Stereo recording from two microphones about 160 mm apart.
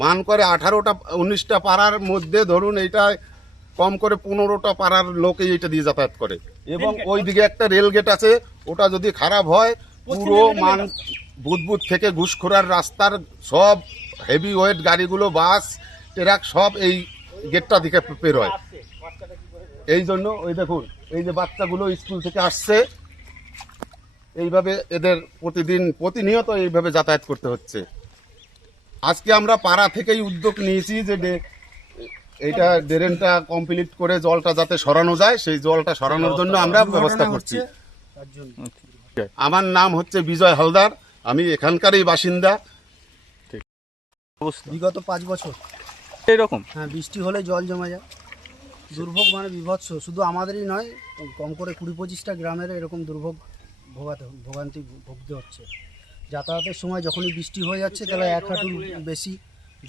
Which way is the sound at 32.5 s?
20° right (ahead or behind).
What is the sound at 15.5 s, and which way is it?
A man's voice, 25° right (ahead or behind).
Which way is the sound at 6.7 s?
30° right (ahead or behind).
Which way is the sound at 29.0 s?
35° right (ahead or behind).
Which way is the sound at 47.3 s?
35° right (ahead or behind).